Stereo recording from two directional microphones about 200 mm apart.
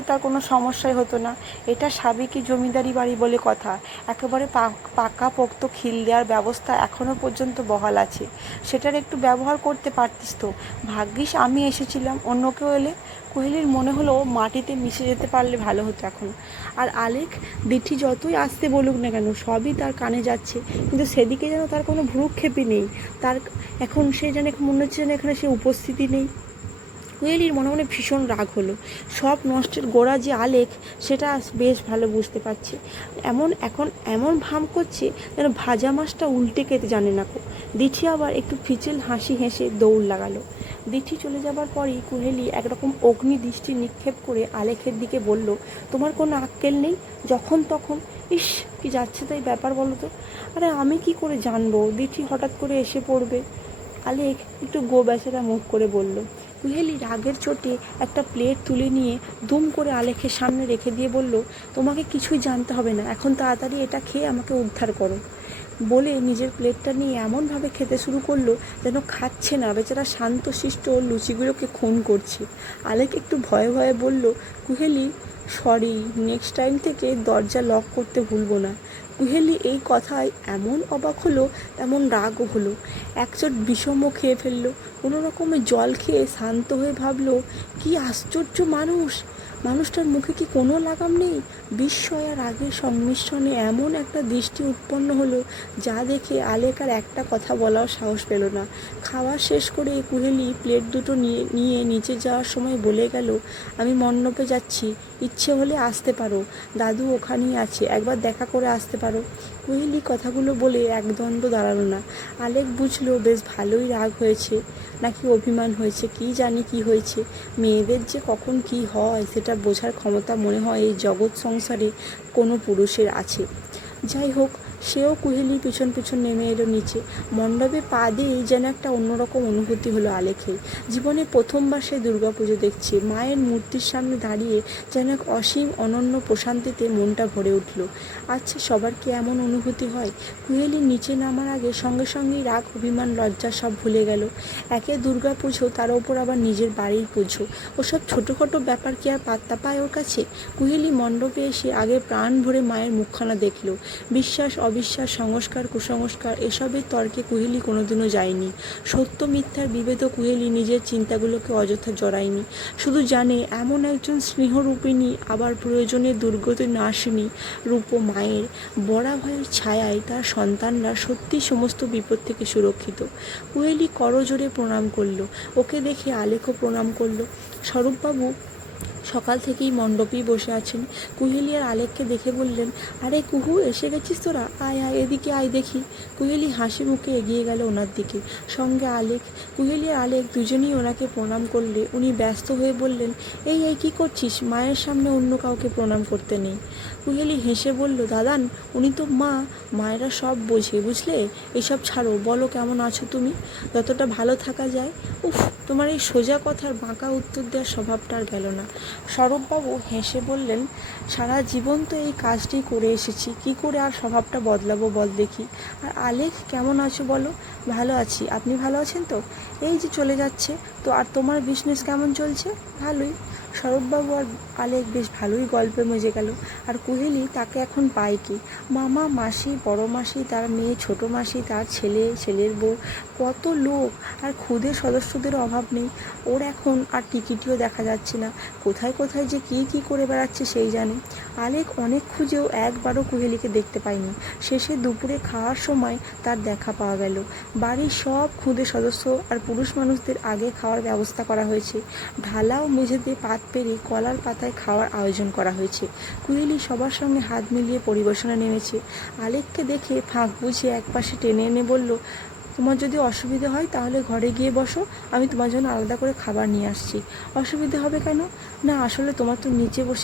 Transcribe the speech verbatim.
তার কোনো সমস্যাই হতো না। এটা সাবেকি জমিদারি বাড়ি বলে কথা। একেবারে পাকা পোক্ত খিল দেওয়ার ব্যবস্থা এখনও পর্যন্ত বহাল আছে। সেটার একটু ব্যবহার করতে পারতিস তো। ভাগ্যিস আমি এসেছিলাম, অন্য কেউ এলে। কোহেলির মনে হলো মাটিতে মিশে যেতে পারলে ভালো হতো এখন। আর আলেক দিঠি যতই আসতে বলুক না কেন সবই তার কানে যাচ্ছে, কিন্তু সেদিকে যেন তার কোনো ভ্রুক্ষেপই নেই। তার এখন সে যেন মনে হচ্ছে যেন এখানে সে উপস্থিতি নেই। কোহেলির মনে মনে ভীষণ রাগ হলো। সব নষ্টের গোড়া যে আলেক সেটা বেশ ভালো বুঝতে পারছে। এমন এখন এমন ভাম করছে যেন ভাজা মাছটা উল্টে খেতে জানে না। দিঠি আবার একটু ফিচেল হাসি হেসে দৌড় লাগালো। দিঠি চলে যাবার পরই কোহেলি একরকম অগ্নি দৃষ্টি নিক্ষেপ করে আলেকের দিকে বলল, তোমার কোনো আক্কেল নেই? যখন তখন ইস কি যাচ্ছে তাই ব্যাপার বলো তো। আরে আমি কি করে জানবো দিঠি হঠাৎ করে এসে পড়বে? আলেক একটু গো বেচারা মুখ করে বলল। কোহেলি রাগের চোটে একটা প্লেট তুলে নিয়ে দুম করে আলেকের সামনে রেখে দিয়ে বলল, তোমাকে কিছুই জানতে হবে না, এখন তাড়াতাড়ি এটা খেয়ে আমাকে উদ্ধার করো। বলে নিজের প্লেটটা নিয়ে এমনভাবে খেতে শুরু করলো যেন খাচ্ছে না, বেচারা শান্তশিষ্ট লুচিগুলোকে খুন করছে। আলেক একটু ভয়ে ভয়ে বলল, কোহেলি সরি, নেক্সট টাইম থেকে দরজা লক করতে ভুলবো না। কোহেলি এই কথায় এমন অবাক হলো তেমন রাগও হলো। একচোট বিষমও খেয়ে ফেললো। কোনো রকমে জল খেয়ে শান্ত হয়ে ভাবলো, কি আশ্চর্য মানুষ! মানুষটার মুখে কি কোনো লাগাম নেই? বিস্ময় আর রাগের সংমিশ্রণে এমন একটা দৃষ্টি উৎপন্ন হলো যা দেখে আলেক আর একটা কথা বলার সাহস পেল না। খাওয়া শেষ করে কোহেলি প্লেট দুটো নিয়ে নিয়ে নিচে যাওয়ার সময় বলে গেল, আমি মণ্ডপে যাচ্ছি, ইচ্ছে হলে আসতে পারো, দাদু ওখানেই আছে, একবার দেখা করে আসতে পারো। কোহেলি কথাগুলো বলে একদ্বন্দ্ব দাঁড়ালো না। আলেক বুঝলো বেশ ভালোই রাগ হয়েছে নাকি অভিমান হয়েছে, কি জানি কি হয়েছে। মেয়েদের যে কখন কি হয় সেটা বোঝার ক্ষমতা মনে হয় এই জগৎ সংসারে কোনো পুরুষের আছে। যাই হোক, সেও কোহেলি পিছন পিছন নেমে এলো নিচে। মণ্ডপে পা দিয়েই যেন একটা অন্যরকম অনুভূতি হলো আলেকের। জীবনে প্রথমবার সে দুর্গাপুজো দেখছে। মায়ের মূর্তির সামনে দাঁড়িয়ে যেন এক অসীম অনন্য প্রশান্তিতে মনটা ভরে উঠল। আচ্ছা, সবার কি এমন অনুভূতি হয়? কোহেলি নিচে নামার আগে সঙ্গে সঙ্গেই রাগ, অভিমান, লজ্জা সব ভুলে গেল। একে দুর্গাপুজো, তার ওপর আবার নিজের বাড়ির পুজো। ওসব ছোটোখাটো ব্যাপার কি আর পাত্তা পায় ওর কাছে? কোহেলি মণ্ডপে এসে আগে প্রাণ ভরে মায়ের মুখখানা দেখল। বিশ্বাস অবিশ্বাস, সংস্কার কুসংস্কার এসবের তর্কে কোহেলি কোনোদিনও যায়নি। সত্য মিথ্যার বিভেদ কোহেলি নিজের চিন্তাগুলোকে অযথা জড়ায়নি। শুধু জানে এমন একজন স্নেহরূপিণী আবার প্রয়োজনে দুর্গতি নাশিনী রূপ মায়ের বড়া ভয়ের ছায়ায় তার সন্তানরা সত্যি সমস্ত বিপদ থেকে সুরক্ষিত। কোহেলি করজোরে প্রণাম করল। ওকে দেখে আলেকও প্রণাম করল। স্বরূপবাবু সকাল থেকেই মণ্ডপেই বসে আছেন। কোহেলি আর আলেককে দেখে বললেন, আরে কুহু, এসে গেছিস তোরা? আয় আয়, এদিকে আয় দেখি। কোহেলি হাসি মুখে এগিয়ে গেল ওনার দিকে, সঙ্গে আলেক। কোহেলি আর আলেক দুজনেই ওনাকে প্রণাম করলে উনি ব্যস্ত হয়ে বললেন, এই এই কী করছিস? মায়ের সামনে অন্য কাউকে প্রণাম করতে নেই। কোহেলি হেসে বলল, দাদান, উনি তো মা, মায়েরা সব বোঝে, বুঝলে? এসব ছাড়ো, বলো কেমন আছো তুমি? যতটা ভালো থাকা যায়। উফ, তোমার এই সোজা কথার বাঁকা উত্তর দেওয়ার স্বভাবটা আর গেল না। স্বরূপবাবু হেসে বললেন, সারা জীবন তো এই কাজটি করে এসেছি, কি করে আর স্বভাবটা বদলাবো বল দেখি। আর আলেক, কেমন আছো বলো? ভালো আছি, আপনি ভালো আছেন তো? এই যে চলে যাচ্ছে তো। আর তোমার বিজনেস কেমন চলছে? ভালোই। স্বরূপবাবু আর আলেক বেশ ভালোই গল্পে মজে গেল। আর কোহেলি তাকে এখন পায় কি? মামা, মাসি, বড় মাসি, তার মেয়ে, ছোটো মাসি, তার ছেলে, ছেলের বউ, কত লোক। আর খুদে সদস্যদের অভাব নেই। ওর এখন আর টিকিটিও দেখা যাচ্ছে না। কোথায় কোথায় যে কী কী করে বেড়াচ্ছে সেই জানে। আলেক অনেক খুঁজেও একবারও কোহেলিকে দেখতে পায়নি। শেষে দুপুরে খাওয়ার সময় তার দেখা পাওয়া গেল। বাড়ির সব খুদে সদস্য আর পুরুষ মানুষদের আগে খাওয়ার ব্যবস্থা করা হয়েছে। ঢালা ও মেঝেতে পাত পেরে কলার পাতায় খাওয়ার আয়োজন করা হয়েছে। কোহেলি সবার সঙ্গে হাত মিলিয়ে পরিবেশনে নেমেছে। আলেককে দেখে ফাঁক বুঝিয়ে একপাশে টেনে এনে বলল, তোমার যদি অসুবিধা হয় তাহলে ঘরে গিয়ে বসো, আমি তোমার জন্য আলাদা করে খাবার নিয়ে আসছি। অসুবিধা হবে কেন? না, আসলে তোমার তো নিচে বসে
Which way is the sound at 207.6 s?
25° left (ahead or behind).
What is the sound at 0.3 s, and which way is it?
Speech, 10° left (ahead or behind).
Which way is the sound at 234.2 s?
15° left (ahead or behind).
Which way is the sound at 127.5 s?
15° left (ahead or behind).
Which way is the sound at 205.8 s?
25° left (ahead or behind).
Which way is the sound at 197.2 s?
25° left (ahead or behind).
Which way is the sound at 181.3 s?
20° left (ahead or behind).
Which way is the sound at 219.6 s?
15° left (ahead or behind).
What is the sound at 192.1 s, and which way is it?
Speech, 20° left (ahead or behind).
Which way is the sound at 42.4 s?
10° right (ahead or behind).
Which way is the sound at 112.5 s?
15° left (ahead or behind).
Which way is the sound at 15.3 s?
10° right (ahead or behind).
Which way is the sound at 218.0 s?
20° left (ahead or behind).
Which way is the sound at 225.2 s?
15° left (ahead or behind).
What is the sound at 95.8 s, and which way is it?
Speech, 15° left (ahead or behind).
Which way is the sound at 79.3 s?
15° left (ahead or behind).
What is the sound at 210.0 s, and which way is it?
Speech, 20° left (ahead or behind).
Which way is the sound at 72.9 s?
15° left (ahead or behind).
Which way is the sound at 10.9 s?
Centre (ahead or behind).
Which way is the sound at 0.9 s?
5° right (ahead or behind).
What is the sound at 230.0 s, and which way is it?
Speech, 15° left (ahead or behind).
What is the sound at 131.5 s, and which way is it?
Speech, 15° left (ahead or behind).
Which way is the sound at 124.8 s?
15° left (ahead or behind).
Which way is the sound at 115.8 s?
15° left (ahead or behind).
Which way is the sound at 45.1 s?
10° right (ahead or behind).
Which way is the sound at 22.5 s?
10° left (ahead or behind).